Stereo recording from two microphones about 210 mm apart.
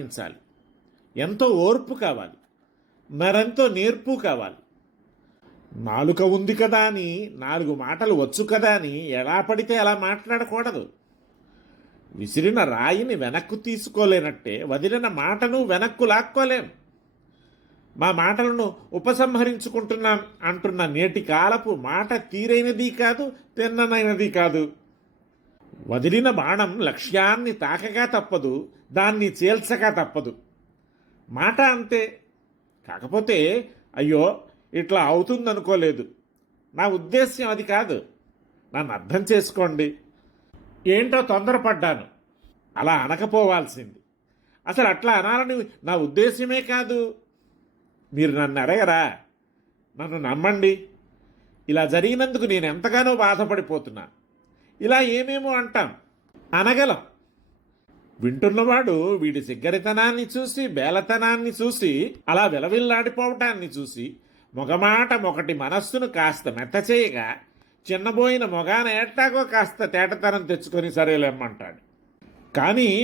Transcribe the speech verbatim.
సహించాలి, ఎంతో ఓర్పు కావాలి, మరెంతో నేర్పు కావాలి. నాలుక ఉంది కదా అని, నాలుగు మాటలు వచ్చు కదా అని ఎలా పడితే అలా మాట్లాడకూడదు. విసిరిన రాయిని వెనక్కు తీసుకోలేనట్టే వదిలిన మాటను వెనక్కు లాక్కోలేం. మా మాటలను ఉపసంహరించుకుంటున్నాం అంటున్న నేటి కాలపు మాట తీరైనది కాదు, తిన్ననైనది కాదు. వదిలిన బాణం లక్ష్యాన్ని తాకగా తప్పదు, దాన్ని చీల్చగా తప్పదు. మాట అంతే. కాకపోతే అయ్యో ఇట్లా అవుతుందనుకోలేదు, నా ఉద్దేశ్యం అది కాదు, నన్ను అర్థం చేసుకోండి, ఏంటో తొందరపడ్డాను, అలా అనకపోవాల్సింది. అసలు అట్లా అనాలని నా ఉద్దేశ్యమే కాదు. మీరు నన్ను అడగరా? నన్ను నమ్మండి. ఇలా జరిగినందుకు నేను ఎంతగానో బాధపడిపోతున్నా. ఇలా ఏమేమో అంటాం, అనగలం. వింటున్నవాడు వీడి సిగ్గరితనాన్ని చూసి, బేలతనాన్ని చూసి, అలా విలవిల్లాడిపోవటాన్ని చూసి మొగమాట మొకటి మనస్సును కాస్త మెత్తచేయగా చిన్నబోయిన మొగాన ఎట్టాగో కాస్త తేటతనం తెచ్చుకొని సరేలేమ్మంటాడు. కానీ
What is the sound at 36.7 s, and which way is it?
Speech, 15° left (ahead or behind).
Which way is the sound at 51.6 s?
10° left (ahead or behind).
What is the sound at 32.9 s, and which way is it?
Speech, 15° left (ahead or behind).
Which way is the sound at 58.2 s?
15° left (ahead or behind).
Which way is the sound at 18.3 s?
15° left (ahead or behind).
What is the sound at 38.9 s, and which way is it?
Speech, 15° left (ahead or behind).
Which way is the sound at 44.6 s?
15° left (ahead or behind).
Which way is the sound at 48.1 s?
15° left (ahead or behind).